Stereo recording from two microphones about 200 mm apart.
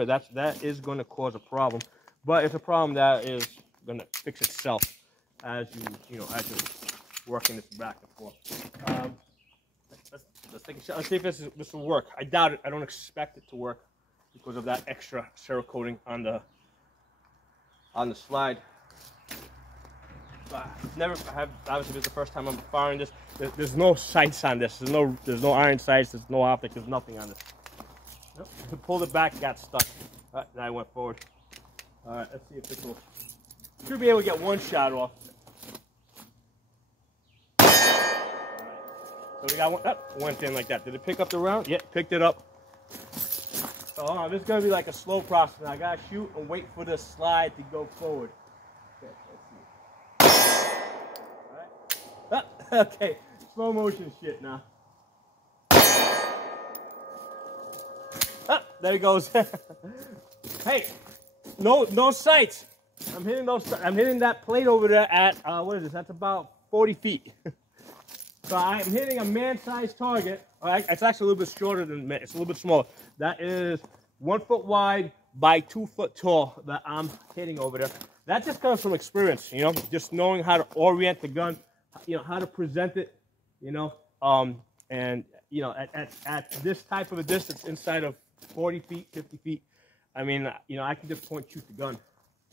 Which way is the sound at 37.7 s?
15° left (ahead or behind).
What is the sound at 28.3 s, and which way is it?
Speech, 10° right (ahead or behind).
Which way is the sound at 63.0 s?
5° right (ahead or behind).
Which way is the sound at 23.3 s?
10° right (ahead or behind).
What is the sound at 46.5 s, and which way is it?
Speech, 15° right (ahead or behind).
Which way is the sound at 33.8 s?
10° right (ahead or behind).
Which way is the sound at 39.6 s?
15° right (ahead or behind).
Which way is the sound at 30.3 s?
10° right (ahead or behind).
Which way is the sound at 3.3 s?
5° left (ahead or behind).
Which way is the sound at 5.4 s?
5° left (ahead or behind).